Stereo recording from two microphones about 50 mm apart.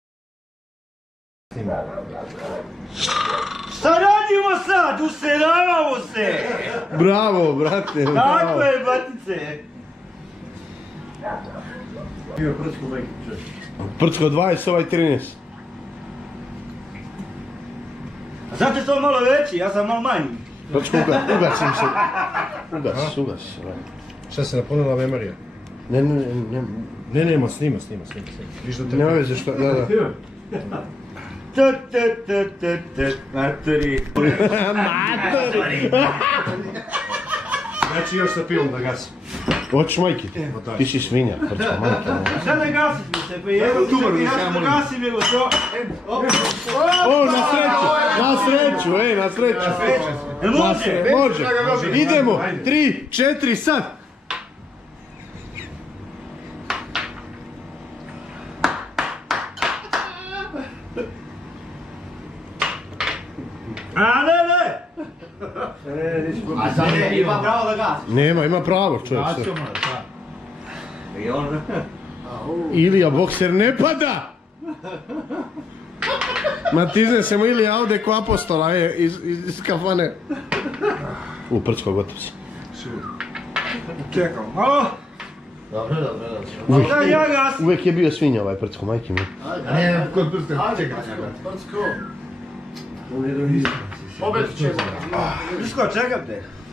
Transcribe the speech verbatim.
Šta radimo sad? Useravamo se! Bravo, brate, bravo! Tako je, bratice! Ima prcko neki čovjek. Prcko dvadeset, ovaj trinaest. A zato je to malo veći, ja sam malo manji. Prcko ugasim se. Ugas, ugas. Šta se napunila memarija? Ne, ne, ne. Ne, nema, snima, snima, snima. Nema veze što, da, da. Ta ta ta ta ta maturi. Maturi. Znači još sa pivom da gasim. Hoćeš majke? Ti si svinja, prčka majke. Šta da gasiš mi se, pa evo ti ja što gasim evo to. O, na sreću, na sreću, ej, na sreću. Može, može. Idemo, tri, četiri, sad. A ne, ne! A sad ne, ima pravo da gasiš? Nema, ima pravo čovjek sve. Gaćemo, da. Ilija bokser ne pada! Ma ti iznesemo Ilija ovdje ko apostola iz kafane. U, prcko, gotov si. Čekam, halo? Dobro, dobro, dobro. Uvijek je bio svinja ovaj prcko, majke mi. Ne, kod prcko, čekaj. Prcko. Pobjeti ćemo. Viško, čekam te.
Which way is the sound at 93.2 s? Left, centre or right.
Centre.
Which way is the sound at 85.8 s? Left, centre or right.
Right.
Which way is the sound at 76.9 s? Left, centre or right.
Right.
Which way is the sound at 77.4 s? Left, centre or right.
Right.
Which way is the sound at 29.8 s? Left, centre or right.
Centre.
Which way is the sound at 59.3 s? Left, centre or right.
Centre.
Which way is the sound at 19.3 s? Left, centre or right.
Centre.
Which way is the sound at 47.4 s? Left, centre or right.
Right.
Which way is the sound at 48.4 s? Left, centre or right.
Right.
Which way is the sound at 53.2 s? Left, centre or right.
Right.